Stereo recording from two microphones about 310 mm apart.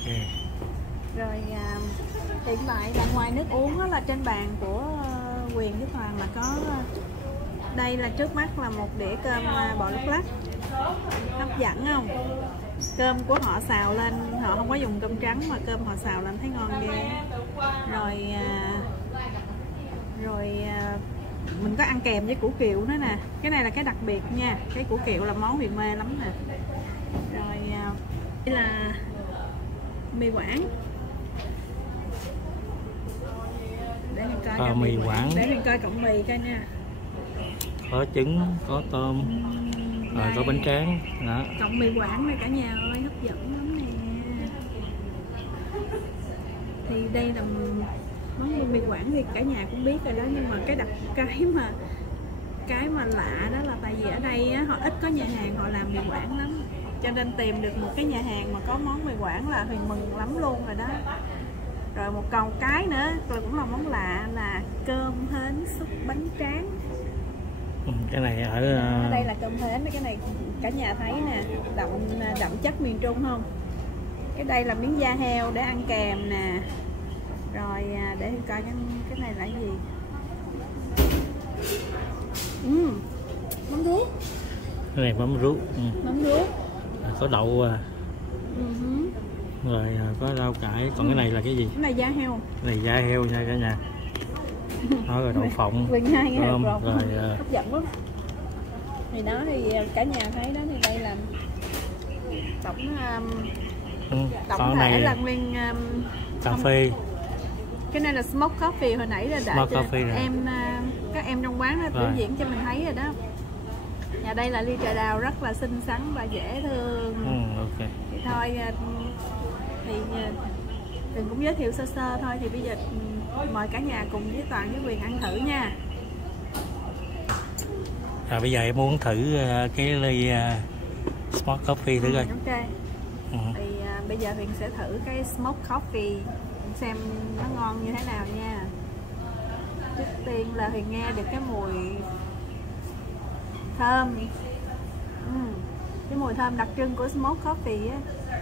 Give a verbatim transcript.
Okay. Rồi à, hiện tại là ngoài nước uống đó, là trên bàn của Quyền với Toàn là có, đây là trước mắt là một đĩa cơm bò lúc lắc, hấp dẫn không? Cơm của họ xào lên, họ không có dùng cơm trắng mà cơm họ xào lên thấy ngon ghê. Rồi à, rồi à, mình có ăn kèm với củ kiệu nữa nè, cái này là cái đặc biệt nha, cái củ kiệu là món Huyền mê lắm nè. Rồi à, đây là mì Quảng. Để mình coi à, mì Quảng. Để mình coi cọng mì coi nha. Có trứng, có tôm, uhm, rồi có bánh tráng. Đó. Cọng mì Quảng này cả nhà ơi, hấp dẫn lắm nè. Thì đây là món mì Quảng thì cả nhà cũng biết rồi đó, nhưng mà cái đặc cái mà cái mà lạ đó là tại vì ở đây á, họ ít có nhà hàng họ làm mì Quảng lắm, cho nên tìm được một cái nhà hàng mà có món mì Quảng là Huyền mừng lắm luôn rồi đó. Rồi một cầu cái nữa là cũng là món lạ là cơm hến xúc bánh tráng. Cái này ở, ở đây là cơm hến, cái này cả nhà thấy nè, đậm đậm chất miền Trung không? Cái đây là miếng da heo để ăn kèm nè. Rồi để coi cái cái này là cái gì? Ừ, mắm ruốc. Cái này mắm ruốc. Ừ. Mắm ruốc. Có đậu à. Uh-huh. Rồi có rau cải, còn ừ. cái này là cái gì? Cái này da heo. Cái này da heo nha cả nhà. Đó, rồi đậu phộng. Quyền hai cái hộp rồi uh... hấp dẫn lắm. Thì đó thì cả nhà thấy đó, thì đây là tổng um, ừ. tổng thể là nguyên um, cà phê. Cái này là smoke coffee, hồi nãy là đã cho em uh, các em trong quán đã biểu diễn cho mình thấy rồi đó. Nhà đây là ly trà đào rất là xinh xắn và dễ thương. Ừ, okay. Thì thôi thì Quyền cũng giới thiệu sơ sơ thôi, thì bây giờ mời cả nhà cùng với Toàn với Quyền ăn thử nha. À, bây giờ em muốn thử cái ly uh, smoke coffee thử coi. Ừ, ok. Ừ. Thì uh, bây giờ Huyền sẽ thử cái smoke coffee xem nó ngon như thế nào nha. Trước tiên là Huyền nghe được cái mùi thơm, ừ. cái mùi thơm đặc trưng của smoke coffee á.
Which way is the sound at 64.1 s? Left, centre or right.
Centre.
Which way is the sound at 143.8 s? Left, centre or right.
Centre.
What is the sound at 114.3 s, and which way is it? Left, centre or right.
A woman's voice, centre.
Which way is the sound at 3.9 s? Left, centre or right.
Centre.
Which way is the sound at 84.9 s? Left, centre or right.
Centre.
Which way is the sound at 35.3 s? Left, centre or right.
Left.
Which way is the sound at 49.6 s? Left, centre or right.
Left.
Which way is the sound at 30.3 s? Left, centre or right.
Left.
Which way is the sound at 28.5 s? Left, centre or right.
Left.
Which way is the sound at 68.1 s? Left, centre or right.
Centre.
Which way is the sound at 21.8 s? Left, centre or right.
Centre.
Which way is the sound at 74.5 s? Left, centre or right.
Centre.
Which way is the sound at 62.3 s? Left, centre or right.
Centre.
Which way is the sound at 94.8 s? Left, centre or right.
Centre.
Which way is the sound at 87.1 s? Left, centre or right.
Centre.